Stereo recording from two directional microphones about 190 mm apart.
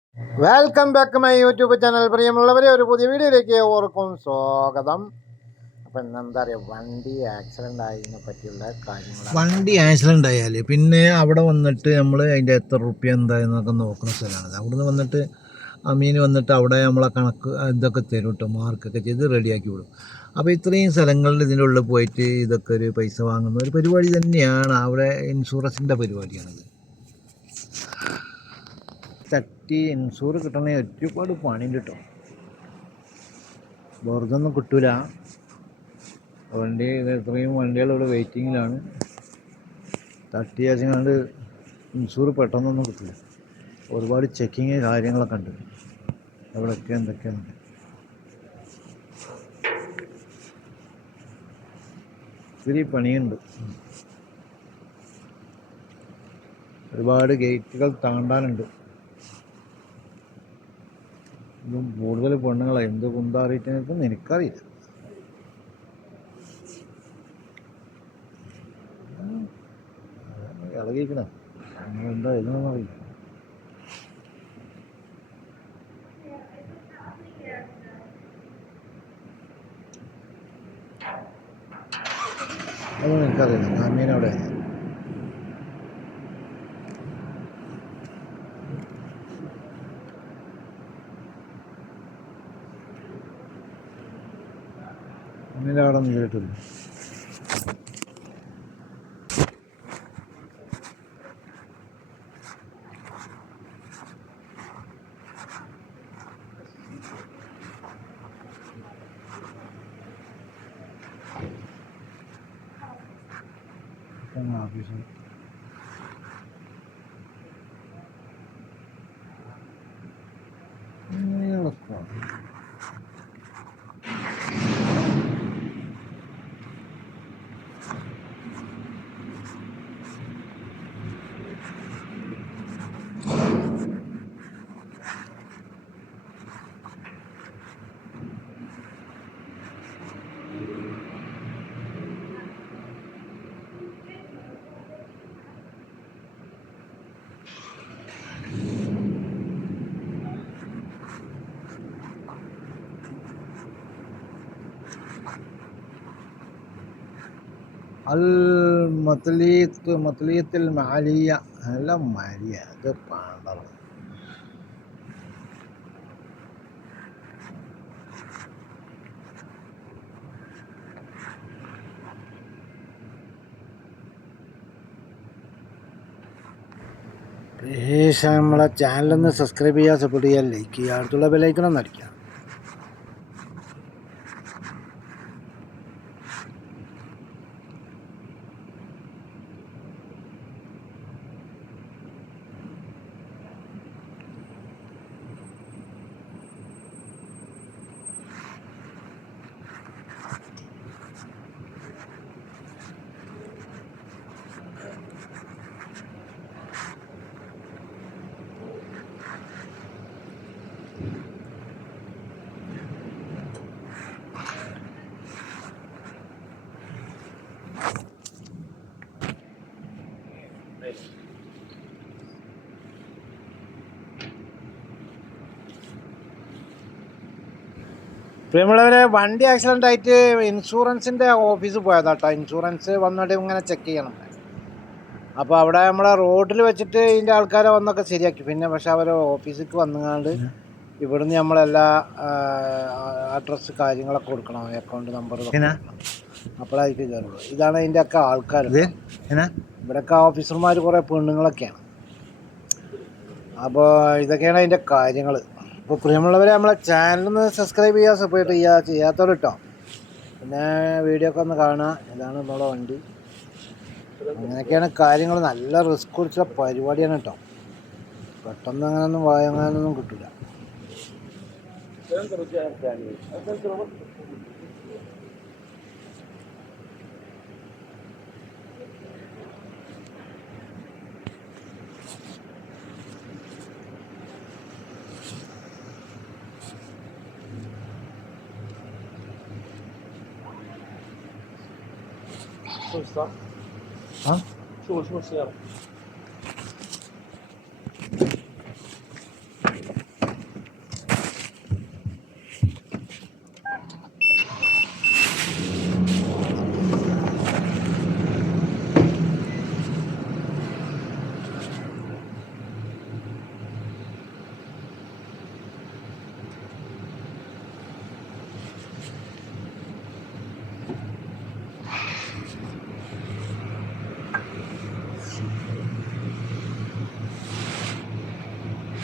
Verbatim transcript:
Welcome back my YouTube channel. പ്രിയമുള്ളവരെ, ഒരു പുതിയ വീഡിയോയിലേക്ക് ഓർക്കും സ്വാഗതം. അപ്പം ഇന്നെന്താ പറയുക, വണ്ടി ആക്സിഡൻ്റ് ആയതിനെ പറ്റിയുള്ള കാര്യങ്ങൾ. വണ്ടി ആക്സിഡൻ്റ് ആയാൽ പിന്നെ അവിടെ വന്നിട്ട് നമ്മൾ അതിൻ്റെ എത്ര റുപ്യ എന്തായെന്നൊക്കെ നോക്കുന്ന സ്ഥലമാണ്. അവിടെ നിന്ന് വന്നിട്ട് അമീൻ വന്നിട്ട് അവിടെ നമ്മളെ കണക്ക് ഇതൊക്കെ തരും കേട്ടോ, മാർക്കൊക്കെ ചെയ്ത് റെഡിയാക്കി വിടും. അപ്പോൾ ഇത്രയും സ്ഥലങ്ങളിൽ ഇതിൻ്റെ ഉള്ളിൽ പോയിട്ട് ഇതൊക്കെ ഒരു പൈസ വാങ്ങുന്ന ഒരു പരിപാടി തന്നെയാണ്. അവിടെ ഇൻഷുറൻസിൻ്റെ പരിപാടിയാണത്. തട്ടി ഇൻഷൂർ കിട്ടണേ ഒരുപാട് പണിയുണ്ട് കേട്ടോ, വെറുതെ ഒന്നും കിട്ടൂല. വണ്ടി ഇത്രയും വണ്ടികളിവിടെ വെയിറ്റിങ്ങിലാണ്. തട്ടി ആച്ചങ്ങാണ്ട് ഇൻഷൂർ പെട്ടെന്നൊന്നും കിട്ടില്ല. ഒരുപാട് ചെക്കിങ് കാര്യങ്ങളൊക്കെ ഉണ്ട് അവിടെയൊക്കെ. എന്തൊക്കെയാണ് ഒത്തിരി പണിയുണ്ട്. ഒരുപാട് ഗേറ്റുകൾ താണ്ടാനുണ്ട്. ഇതും കൂടുതൽ പെണ്ണുങ്ങളാണ്. എന്ത് കുന്താറിയിട്ടൊന്നും എനിക്കറിയില്ല. ഇളകിക്കണ എന്താ ഇതൊന്നും അറിയില്ല. അതൊന്നും എനിക്കറിയില്ല. അമ്മീനവിടെ അമ്മീൻ്റെ അവിടെ ഒന്നും കേട്ടില്ല. ഓഫീസ് അൽ മത്ലീത്ത് മത്ലീത്തിൽ മാലിയ അല്ല മാലിയ അത് പാണ്ടറ. പ്ലീസ് നമ്മളെ ചാനലൊന്ന് സബ്സ്ക്രൈബ് ചെയ്യുക, സപ്പോർട്ട് ചെയ്യുക, ലൈക്ക് ചെയ്യുക, അടുത്തുള്ള ബെല്ലൈക്കൺ അടിക്കുക. പ്രിയമുള്ളവരെ, വണ്ടി ആക്സിഡൻ്റ് ആയിട്ട് ഇൻഷുറൻസിൻ്റെ ഓഫീസിൽ പോയതാട്ടോ. ഇൻഷുറൻസ് വന്നിട്ട് ഇങ്ങനെ ചെക്ക് ചെയ്യണം. അപ്പോൾ അവിടെ നമ്മളെ റോഡിൽ വെച്ചിട്ട് ഇതിൻ്റെ ആൾക്കാരെ വന്നൊക്കെ ശരിയാക്കി. പിന്നെ പക്ഷെ അവർ ഓഫീസിലേക്ക് വന്നുകൊണ്ട് ഇവിടുന്ന് നമ്മളെല്ലാ അഡ്രസ്സ് കാര്യങ്ങളൊക്കെ കൊടുക്കണം, അക്കൗണ്ട് നമ്പർ അപ്പോഴായിരിക്കും കയറുള്ളൂ. ഇതാണ് ഇതിൻ്റെ ഒക്കെ ആൾക്കാർ. ഇവിടെയൊക്കെ ഓഫീസർമാർ കുറേ പെണ്ണുങ്ങളൊക്കെയാണ്. അപ്പോൾ ഇതൊക്കെയാണ് അതിൻ്റെ കാര്യങ്ങൾ. അപ്പോൾ പ്രിയമുള്ളവരെ, നമ്മളെ ചാനലൊന്ന് സബ്സ്ക്രൈബ് ചെയ്യുക, സപ്പോർട്ട് ചെയ്യുക, ചെയ്യാത്തവർ കേട്ടോ. പിന്നെ വീഡിയോ ഒക്കെ ഒന്ന് കാണുക. ഇതാണ് നമ്മളെ വണ്ടി. അങ്ങനെയൊക്കെയാണ് കാര്യങ്ങൾ. നല്ല റിസ്ക് പിടിച്ച പരിപാടിയാണ് കേട്ടോ. പെട്ടെന്ന് അങ്ങനെയൊന്നും വാങ്ങാനൊന്നും കിട്ടില്ല. ها شو شو السيارة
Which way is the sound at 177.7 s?
15° left (ahead or behind).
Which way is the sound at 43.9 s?
65° left (ahead or behind).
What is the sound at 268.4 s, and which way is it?
Speech, 15° left (ahead or behind).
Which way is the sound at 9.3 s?
Centre (ahead or behind).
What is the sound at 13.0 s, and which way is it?
Speech, 5° right (ahead or behind).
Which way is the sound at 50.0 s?
60° right (ahead or behind).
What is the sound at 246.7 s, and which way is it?
Speech, 10° left (ahead or behind).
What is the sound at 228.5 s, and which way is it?
Speech, 15° left (ahead or behind).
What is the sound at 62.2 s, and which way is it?
Speech, 50° left (ahead or behind).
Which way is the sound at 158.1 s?
60° left (ahead or behind).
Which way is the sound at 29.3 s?
65° left (ahead or behind).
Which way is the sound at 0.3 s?
15° left (ahead or behind).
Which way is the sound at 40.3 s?
60° left (ahead or behind).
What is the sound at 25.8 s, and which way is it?
Speech, 10° right (ahead or behind).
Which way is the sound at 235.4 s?
5° left (ahead or behind).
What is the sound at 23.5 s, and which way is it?
Speech, 15° left (ahead or behind).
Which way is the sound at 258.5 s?
15° left (ahead or behind).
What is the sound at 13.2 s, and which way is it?
Speech, 15° right (ahead or behind).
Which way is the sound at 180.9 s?
15° left (ahead or behind).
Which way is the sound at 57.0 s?
75° left (ahead or behind).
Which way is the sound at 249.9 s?
10° left (ahead or behind).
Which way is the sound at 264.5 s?
15° left (ahead or behind).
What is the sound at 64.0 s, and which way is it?
Speech, 70° left (ahead or behind).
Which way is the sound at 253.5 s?
15° left (ahead or behind).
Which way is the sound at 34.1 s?
65° left (ahead or behind).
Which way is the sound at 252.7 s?
10° left (ahead or behind).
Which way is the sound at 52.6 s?
60° left (ahead or behind).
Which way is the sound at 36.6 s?
50° left (ahead or behind).